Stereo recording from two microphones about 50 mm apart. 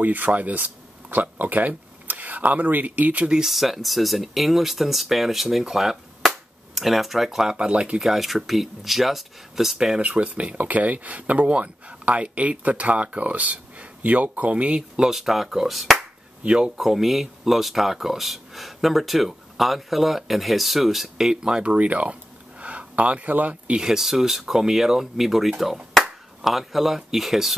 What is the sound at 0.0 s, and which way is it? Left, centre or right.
Speech, right.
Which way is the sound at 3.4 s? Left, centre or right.
Centre.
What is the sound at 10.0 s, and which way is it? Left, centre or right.
Speech, right.